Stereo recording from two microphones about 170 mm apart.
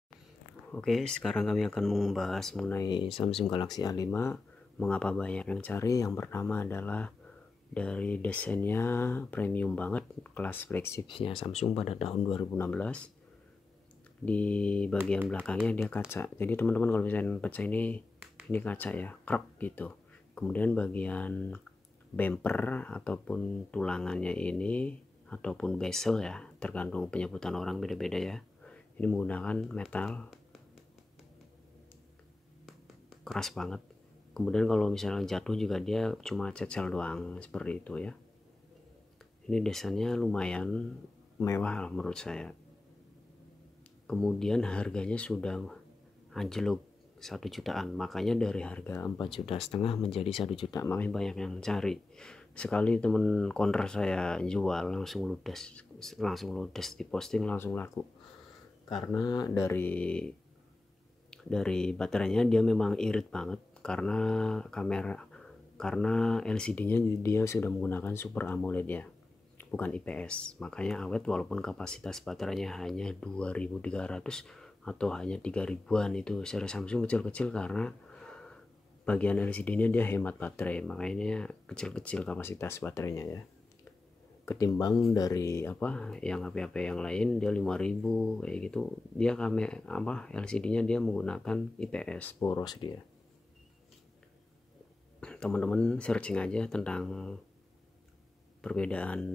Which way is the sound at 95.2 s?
5° left (ahead or behind).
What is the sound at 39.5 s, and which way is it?
Speech, 5° left (ahead or behind).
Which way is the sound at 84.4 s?
15° left (ahead or behind).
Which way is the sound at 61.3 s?
5° left (ahead or behind).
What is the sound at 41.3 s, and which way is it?
Speech, 15° left (ahead or behind).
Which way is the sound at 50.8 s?
10° left (ahead or behind).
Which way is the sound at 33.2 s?
Centre (ahead or behind).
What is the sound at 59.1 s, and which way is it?
Speech, 25° left (ahead or behind).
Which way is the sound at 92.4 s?
20° left (ahead or behind).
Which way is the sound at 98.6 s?
5° left (ahead or behind).